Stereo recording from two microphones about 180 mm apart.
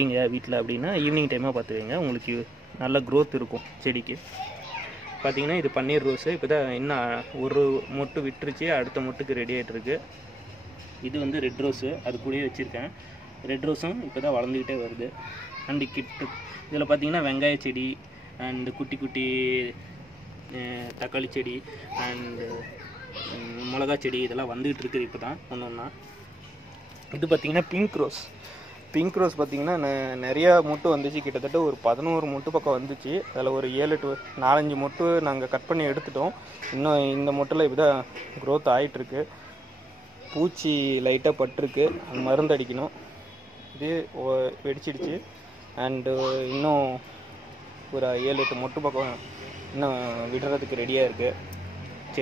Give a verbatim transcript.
நீங்கள் வீட்டில் அப்படின்னா ஈவினிங் டைமாக பார்த்து வைங்க, உங்களுக்கு நல்ல க்ரோத் இருக்கும் செடிக்கு. பார்த்திங்கன்னா இது பன்னீர் ரோஸு இப்போ தான் இன்னும் ஒரு மொட்டு விட்டுருச்சு, அடுத்த மொட்டுக்கு ரெடி ஆகிட்டுருக்கு. இது வந்து ரெட் ரோஸு, அது கூடயே வச்சுருக்கேன். ரெட் ரோஸும் இப்போ தான் வளர்ந்துக்கிட்டே வருது. அண்டு கிட்டு இதில் பார்த்திங்கன்னா வெங்காய செடி அண்டு குட்டி குட்டி தக்காளி செடி அண்டு மிளகா செடி இதெல்லாம் வந்துகிட்டு இருக்குது இப்போ தான் ஒன்று ஒன்றா. இது பார்த்திங்கன்னா பிங்க் ரோஸ். பிங்க் ரோஸ் பார்த்திங்கன்னா நிறையா மொட்டு வந்துச்சு, கிட்டத்தட்ட ஒரு பதினோரு மொட்டு பக்கம் வந்துச்சு. அதில் ஒரு ஏழு டு நாலஞ்சு மொட்டு நாங்கள் கட் பண்ணி எடுத்துட்டோம். இன்னும் இந்த மொட்டில் இப்போ தான் க்ரோத் ஆகிட்டுருக்கு. பூச்சி லைட்டாக பட்டிருக்கு, அந்த மருந்து அடிக்கணும். இது வெடிச்சிடுச்சு. அண்டு இன்னும் ஒரு ஏழு எட்டு மொட்டு பக்கம் இன்னும் விடுறதுக்கு ரெடியாக இருக்குது.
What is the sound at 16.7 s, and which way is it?
Speech, 15° right (ahead or behind).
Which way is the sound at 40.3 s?
15° right (ahead or behind).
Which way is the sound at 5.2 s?
10° right (ahead or behind).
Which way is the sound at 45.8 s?
10° right (ahead or behind).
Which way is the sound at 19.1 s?
90° right.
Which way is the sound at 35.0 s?
10° right (ahead or behind).